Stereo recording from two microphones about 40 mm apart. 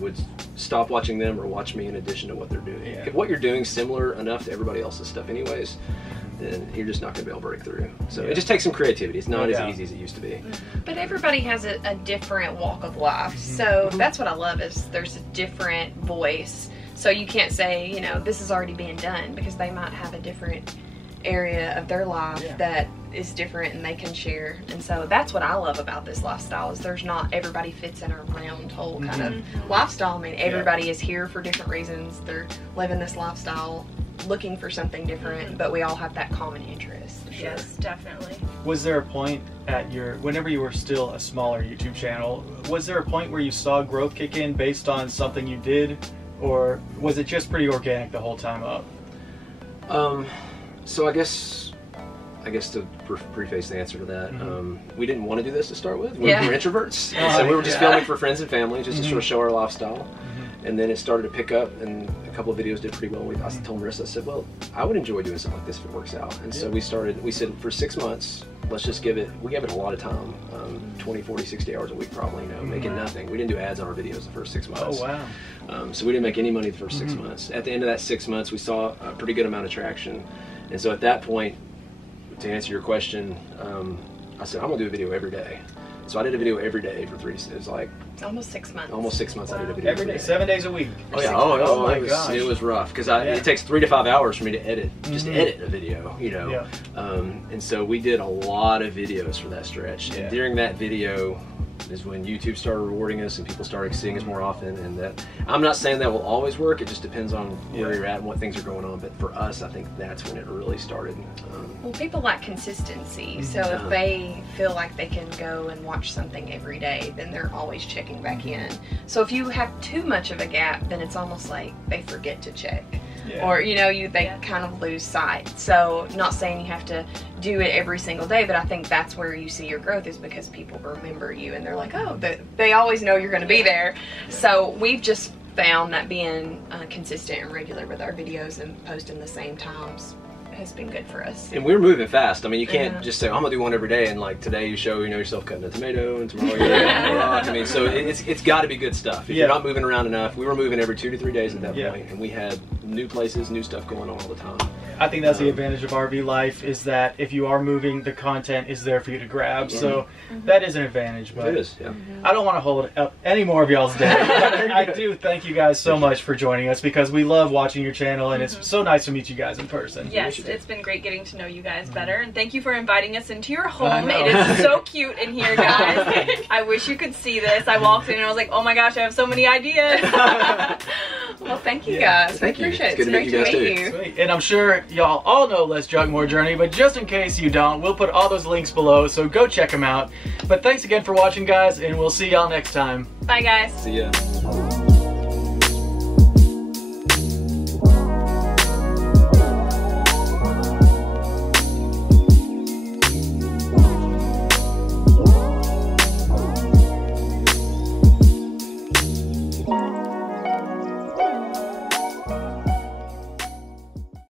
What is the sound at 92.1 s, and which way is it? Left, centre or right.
Speech, centre.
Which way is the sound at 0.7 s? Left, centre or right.
Centre.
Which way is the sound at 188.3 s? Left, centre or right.
Right.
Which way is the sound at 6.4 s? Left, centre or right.
Centre.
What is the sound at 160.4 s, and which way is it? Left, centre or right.
Speech, centre.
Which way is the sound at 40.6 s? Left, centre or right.
Centre.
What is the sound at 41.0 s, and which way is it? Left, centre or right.
A woman's voice, centre.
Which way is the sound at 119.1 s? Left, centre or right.
Centre.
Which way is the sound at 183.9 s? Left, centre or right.
Centre.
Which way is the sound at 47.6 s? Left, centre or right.
Centre.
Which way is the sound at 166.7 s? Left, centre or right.
Right.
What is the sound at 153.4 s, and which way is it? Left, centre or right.
Speech, left.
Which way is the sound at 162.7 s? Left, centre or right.
Centre.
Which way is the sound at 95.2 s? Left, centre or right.
Centre.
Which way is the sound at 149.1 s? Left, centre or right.
Centre.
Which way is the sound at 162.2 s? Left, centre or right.
Centre.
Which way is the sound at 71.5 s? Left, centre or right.
Centre.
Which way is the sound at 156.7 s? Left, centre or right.
Centre.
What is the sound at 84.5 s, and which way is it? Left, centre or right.
Speech, centre.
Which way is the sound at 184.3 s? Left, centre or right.
Right.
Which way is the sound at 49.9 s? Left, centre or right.
Centre.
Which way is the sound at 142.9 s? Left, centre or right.
Centre.